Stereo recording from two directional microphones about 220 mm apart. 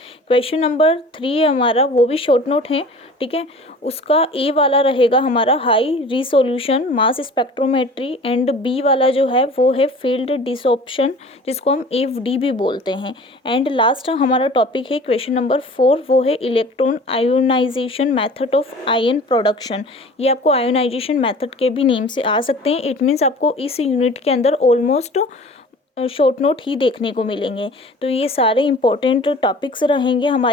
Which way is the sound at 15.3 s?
25° left (ahead or behind).